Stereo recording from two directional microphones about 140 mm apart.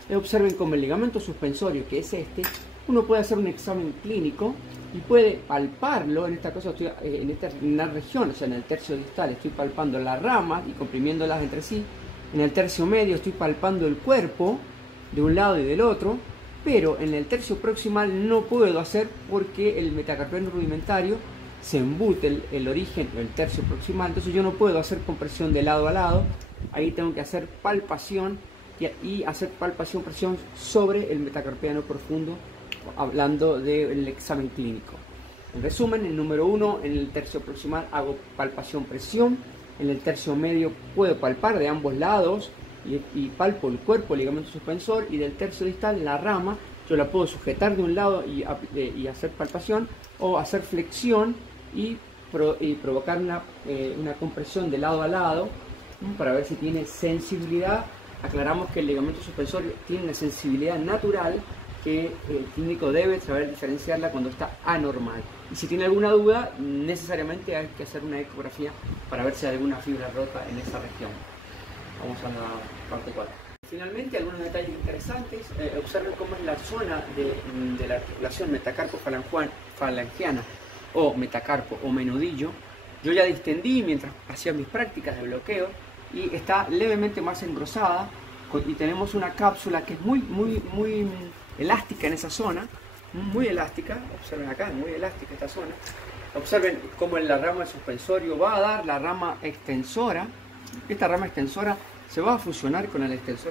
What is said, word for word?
Observen como el ligamento suspensorio, que es este, uno puede hacer un examen clínico y puede palparlo. En este caso estoy en esta en la región, o sea en el tercio distal estoy palpando las ramas y comprimiéndolas entre sí. En el tercio medio estoy palpando el cuerpo de un lado y del otro, pero en el tercio proximal no puedo hacer porque el metacarpiano rudimentario se embute el, el origen, el tercio proximal, entonces yo no puedo hacer compresión de lado a lado. Ahí tengo que hacer palpación y, y hacer palpación, presión sobre el metacarpiano profundo, hablando del examen clínico. En resumen, el número uno, en el tercio proximal hago palpación, presión. En el tercio medio puedo palpar de ambos lados y, y palpo el cuerpo, el ligamento suspensor, y del tercio distal la rama yo la puedo sujetar de un lado y, y hacer palpación, o hacer flexión y, pro, y provocar una, eh, una compresión de lado a lado, ¿no? Para ver si tiene sensibilidad. Aclaramos que el ligamento suspensor tiene una sensibilidad natural que el clínico debe saber diferenciarla cuando está anormal. Y si tiene alguna duda, necesariamente hay que hacer una ecografía para ver si hay alguna fibra rota en esa región. Vamos a la parte cuatro. Finalmente, algunos detalles interesantes. Eh, observen cómo es la zona de, de la articulación metacarpo-falangiana o metacarpo o menudillo. Yo ya distendí mientras hacía mis prácticas de bloqueo y está levemente más engrosada, y tenemos una cápsula que es muy, muy, muy elástica en esa zona, muy elástica. Observen acá, muy elástica esta zona. Observen cómo en la rama del suspensorio va a dar la rama extensora. Esta rama extensora se va a fusionar con el extensor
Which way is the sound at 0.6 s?
15° right (ahead or behind).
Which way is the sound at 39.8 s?
15° right (ahead or behind).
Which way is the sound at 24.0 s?
15° right (ahead or behind).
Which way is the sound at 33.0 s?
25° right (ahead or behind).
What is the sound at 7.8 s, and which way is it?
Speech, 25° right (ahead or behind).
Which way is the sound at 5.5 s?
25° right (ahead or behind).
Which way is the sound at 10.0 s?
20° right (ahead or behind).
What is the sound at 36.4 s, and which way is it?
Speech, 10° right (ahead or behind).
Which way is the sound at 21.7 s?
20° right (ahead or behind).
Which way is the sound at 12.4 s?
25° right (ahead or behind).